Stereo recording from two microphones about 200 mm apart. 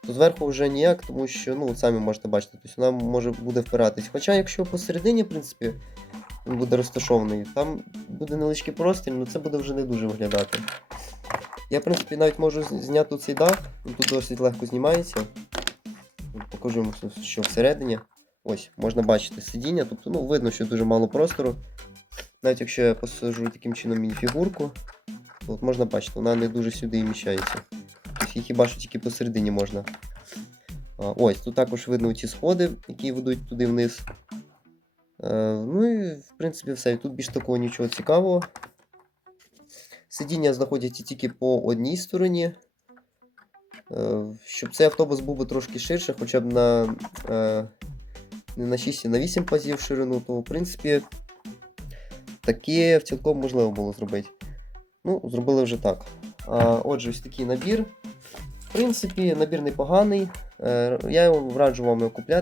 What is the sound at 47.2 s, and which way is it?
Speech, 15° left (ahead or behind).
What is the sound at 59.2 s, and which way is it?
Speech, 5° left (ahead or behind).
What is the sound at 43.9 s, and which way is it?
Speech, 15° left (ahead or behind).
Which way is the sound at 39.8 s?
20° left (ahead or behind).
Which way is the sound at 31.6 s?
5° right (ahead or behind).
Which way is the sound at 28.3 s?
5° left (ahead or behind).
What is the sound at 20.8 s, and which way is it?
Speech, 10° right (ahead or behind).